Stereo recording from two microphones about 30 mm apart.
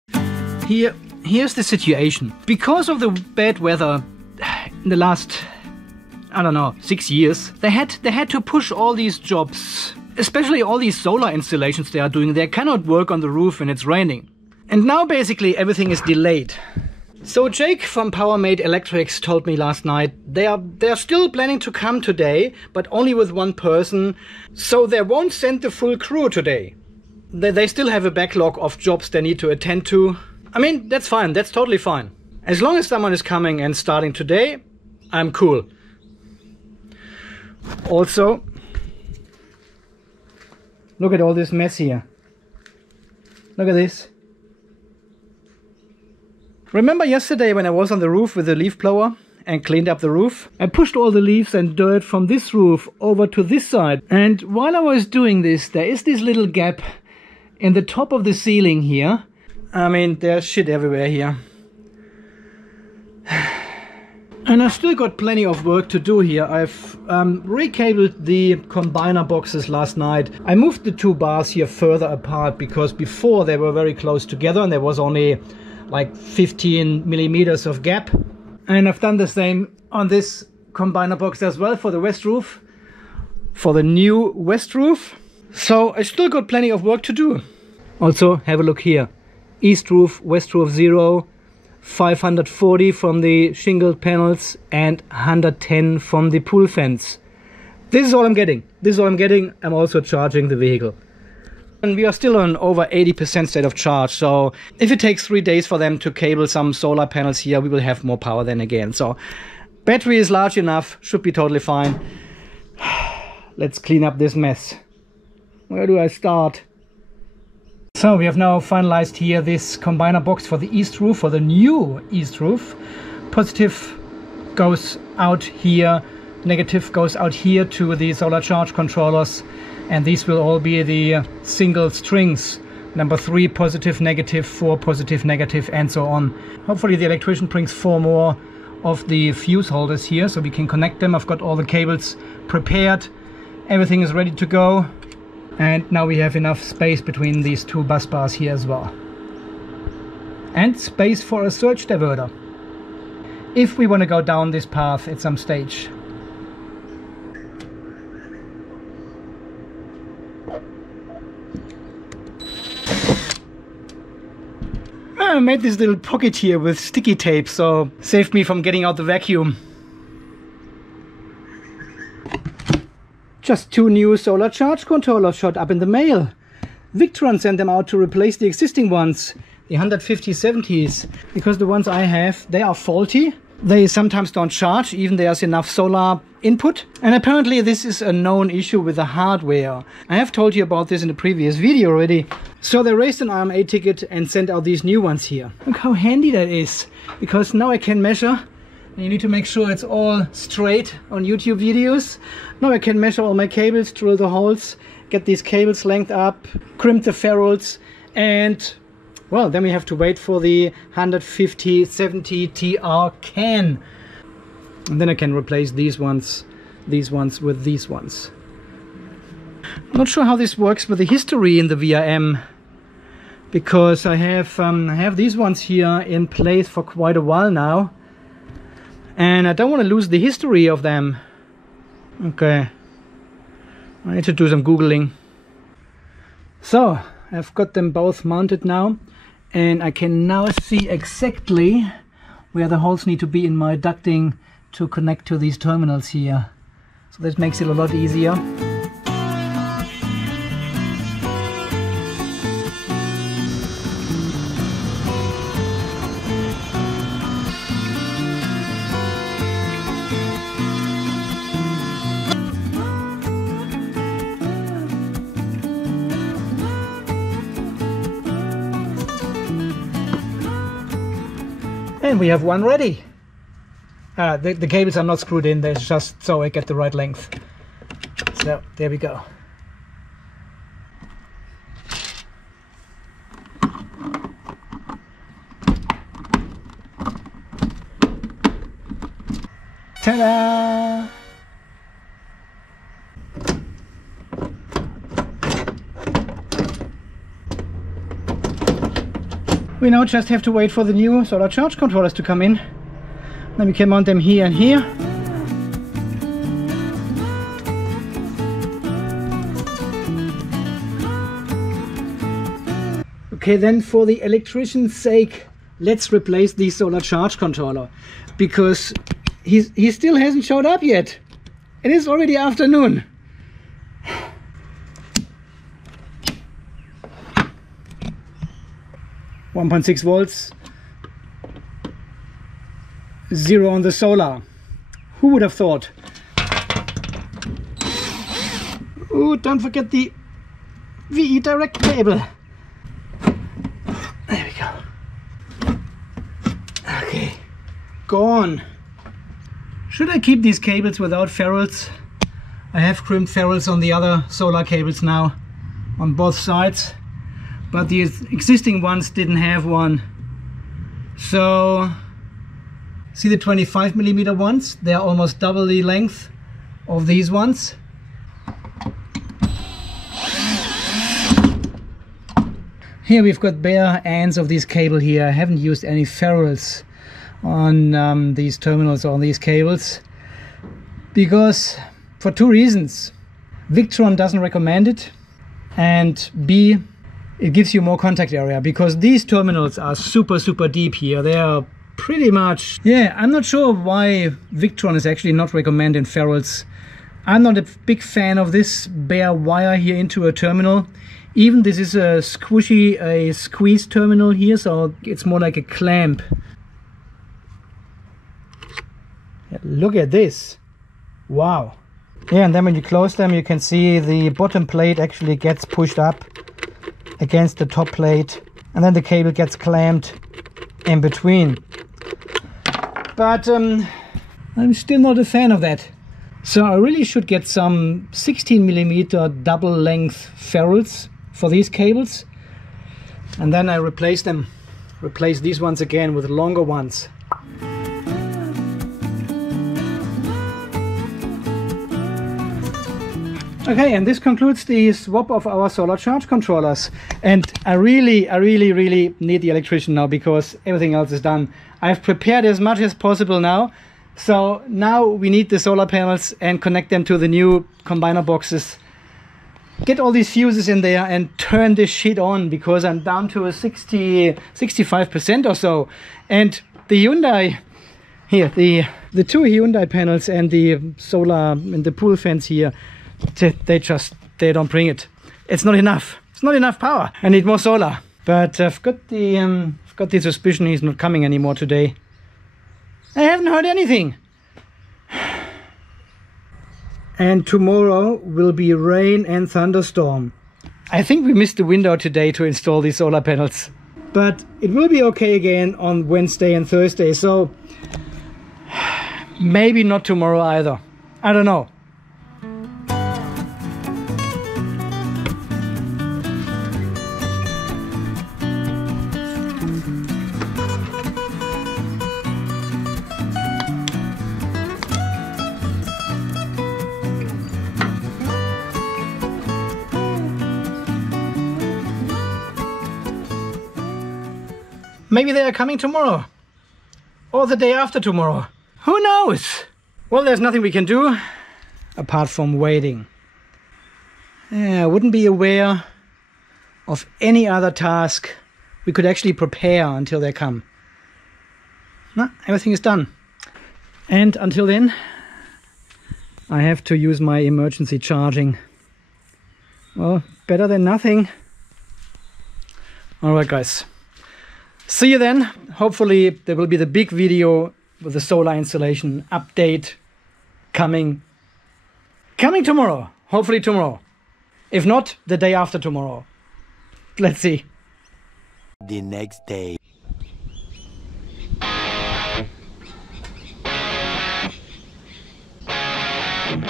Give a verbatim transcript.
Here, here's the situation. Because of the bad weather in the last, I don't know, six years, they had they had to push all these jobs, especially all these solar installations they are doing. They cannot work on the roof when it's raining. And now basically everything is delayed. So Jake from PowerMate Electrics told me last night they are they are still planning to come today, but only with one person. So they won't send the full crew today. They, they still have a backlog of jobs they need to attend to. I mean, that's fine, that's totally fine. As long as someone is coming and starting today, I'm cool. Also, look at all this mess here. Look at this. Remember yesterday when I was on the roof with the leaf blower and cleaned up the roof? I pushed all the leaves and dirt from this roof over to this side. And while I was doing this, there is this little gap in the top of the ceiling here. I mean, there's shit everywhere here. And I've still got plenty of work to do here. I've um, recabled the combiner boxes last night. I moved the two bars here further apart because before they were very close together and there was only like fifteen millimeters of gap. And I've done the same on this combiner box as well for the west roof, for the new west roof. So I still got plenty of work to do. Also, have a look here. East roof, west roof zero, five hundred forty from the shingled panels and one hundred ten from the pool fence. This is all I'm getting. This is all I'm getting. I'm also charging the vehicle. And we are still on over eighty percent state of charge, so if it takes three days for them to cable some solar panels here, we will have more power then again. So battery is large enough, should be totally fine. Let's clean up this mess. Where do I start? So we have now finalized here this combiner box for the east roof, for the new east roof. Positive goes out here, negative goes out here to the solar charge controllers, and these will all be the single strings. Number three positive, negative, four positive, negative, and so on. Hopefully the electrician brings four more of the fuse holders here so we can connect them. I've got all the cables prepared. Everything is ready to go. And now we have enough space between these two bus bars here as well. And space for a surge diverter, if we want to go down this path at some stage. I made this little pocket here with sticky tape, so saved me from getting out the vacuum. Just two new solar charge controllers shot up in the mail. Victron sent them out to replace the existing ones, the one fifty seventies, because the ones I have, they are faulty. They sometimes don't charge, even there's enough solar input. And apparently this is a known issue with the hardware. I have told you about this in the previous video already. So they raised an R M A ticket and sent out these new ones here. Look how handy that is, because now I can measure. And you need to make sure it's all straight on YouTube videos. Now I can measure all my cables, drill the holes, get these cables length up, crimp the ferrules, and well, then we have to wait for the one fifty seventy T R can. And then I can replace these ones, these ones with these ones. I'm not sure how this works with the history in the V R M, because I have, um, I have these ones here in place for quite a while now. And I don't want to lose the history of them. Okay. I need to do some Googling. So, I've got them both mounted now. And I can now see exactly where the holes need to be in my ducting to connect to these terminals here. So that makes it a lot easier. And we have one ready. Uh, the, the cables are not screwed in, they're just so I get the right length. So there we go. Ta-da! We now just have to wait for the new solar charge controllers to come in. Then we can mount them here and here. Okay, then for the electrician's sake, let's replace the solar charge controller, because he's, he still hasn't showed up yet. It is already afternoon. one point six volts, zero on the solar. Who would have thought? Oh, don't forget the V E direct cable. There we go. Okay, gone. Should I keep these cables without ferrules? I have crimped ferrules on the other solar cables now, on both sides. But the existing ones didn't have one. So, see the twenty-five millimeter ones? They are almost double the length of these ones. Here we've got bare ends of this cable here. I haven't used any ferrules on um, these terminals or on these cables, because for two reasons. Victron doesn't recommend it, and B, it gives you more contact area, because these terminals are super super deep here. They are pretty much, yeah, I'm not sure why Victron is actually not recommending ferrules. I'm not a big fan of this bare wire here into a terminal. Even this is a squishy, a squeeze terminal here, so it's more like a clamp. Yeah, look at this. Wow. Yeah, and then when you close them, you can see the bottom plate actually gets pushed up against the top plate, and then the cable gets clamped in between. But um, I'm still not a fan of that. So I really should get some sixteen millimeter double length ferrules for these cables, and then I replace them, replace these ones again with longer ones. Okay, and this concludes the swap of our solar charge controllers. And I really, I really, really need the electrician now, because everything else is done. I've prepared as much as possible now. So now we need the solar panels and connect them to the new combiner boxes. Get all these fuses in there and turn this shit on, because I'm down to a sixty, sixty-five percent or so. And the Hyundai, here, the, the two Hyundai panels and the solar and the pool fence here, they just, they don't bring it. It's not enough. It's not enough power. I need more solar. But I've got the, um, I've got the suspicion he's not coming anymore today. I haven't heard anything. And tomorrow will be rain and thunderstorm. I think we missed the window today to install these solar panels. But it will be okay again on Wednesday and Thursday. So maybe not tomorrow either. I don't know. Maybe they are coming tomorrow, or the day after tomorrow. Who knows? Well, there's nothing we can do apart from waiting. Yeah, I wouldn't be aware of any other task we could actually prepare until they come. No, everything is done. And until then, I have to use my emergency charging. Well, better than nothing. All right, guys. See you then. Hopefully there will be the big video with the solar installation update coming coming tomorrow. Hopefully tomorrow. If not, the day after tomorrow. Let's see. The next day.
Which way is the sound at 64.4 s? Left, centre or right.
Right.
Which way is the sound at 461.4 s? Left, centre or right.
Right.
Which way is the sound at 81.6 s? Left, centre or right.
Right.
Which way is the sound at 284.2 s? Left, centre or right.
Centre.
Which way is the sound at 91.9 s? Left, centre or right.
Right.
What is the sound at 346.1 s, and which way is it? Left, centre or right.
Wood, centre.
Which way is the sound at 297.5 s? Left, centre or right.
Right.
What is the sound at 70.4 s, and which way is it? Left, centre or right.
Speech, right.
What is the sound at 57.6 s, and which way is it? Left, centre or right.
Speech, centre.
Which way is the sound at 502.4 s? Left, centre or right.
Centre.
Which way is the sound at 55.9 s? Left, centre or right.
Right.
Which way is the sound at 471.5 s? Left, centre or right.
Right.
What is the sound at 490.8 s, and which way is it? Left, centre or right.
Speech, right.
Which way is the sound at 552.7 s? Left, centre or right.
Right.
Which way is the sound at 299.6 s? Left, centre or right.
Right.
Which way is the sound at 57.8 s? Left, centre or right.
Right.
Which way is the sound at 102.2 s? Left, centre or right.
Right.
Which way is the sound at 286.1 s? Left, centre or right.
Centre.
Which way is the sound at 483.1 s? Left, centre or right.
Right.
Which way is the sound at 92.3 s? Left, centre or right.
Right.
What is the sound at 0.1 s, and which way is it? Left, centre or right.
Speech, centre.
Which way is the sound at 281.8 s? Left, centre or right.
Right.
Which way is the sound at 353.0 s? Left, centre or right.
Centre.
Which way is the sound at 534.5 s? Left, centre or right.
Centre.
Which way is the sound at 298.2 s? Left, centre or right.
Right.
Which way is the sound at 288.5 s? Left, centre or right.
Right.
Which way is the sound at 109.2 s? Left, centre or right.
Right.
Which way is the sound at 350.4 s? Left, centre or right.
Right.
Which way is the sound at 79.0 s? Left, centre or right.
Right.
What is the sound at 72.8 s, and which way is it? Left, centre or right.
Speech, left.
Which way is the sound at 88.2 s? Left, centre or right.
Right.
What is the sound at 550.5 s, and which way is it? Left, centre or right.
Speech, left.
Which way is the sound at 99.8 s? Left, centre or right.
Left.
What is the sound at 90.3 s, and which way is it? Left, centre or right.
Speech, right.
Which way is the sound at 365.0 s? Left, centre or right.
Right.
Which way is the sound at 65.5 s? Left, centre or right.
Right.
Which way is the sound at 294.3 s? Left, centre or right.
Right.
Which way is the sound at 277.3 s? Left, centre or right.
Centre.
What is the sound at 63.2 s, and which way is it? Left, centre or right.
Sigh, right.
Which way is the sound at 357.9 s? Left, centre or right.
Centre.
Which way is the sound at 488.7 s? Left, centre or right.
Right.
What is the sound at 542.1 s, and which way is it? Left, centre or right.
Speech, centre.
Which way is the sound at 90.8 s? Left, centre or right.
Right.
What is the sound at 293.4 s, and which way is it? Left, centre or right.
Vehicle, right.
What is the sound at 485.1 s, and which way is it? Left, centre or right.
Snort, right.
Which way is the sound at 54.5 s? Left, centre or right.
Centre.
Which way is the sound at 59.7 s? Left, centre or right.
Right.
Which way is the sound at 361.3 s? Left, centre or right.
Right.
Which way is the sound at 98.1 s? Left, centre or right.
Right.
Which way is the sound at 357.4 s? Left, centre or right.
Right.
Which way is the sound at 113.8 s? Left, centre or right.
Centre.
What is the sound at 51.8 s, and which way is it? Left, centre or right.
Speech, left.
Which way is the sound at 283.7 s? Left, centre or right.
Right.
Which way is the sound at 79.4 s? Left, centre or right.
Centre.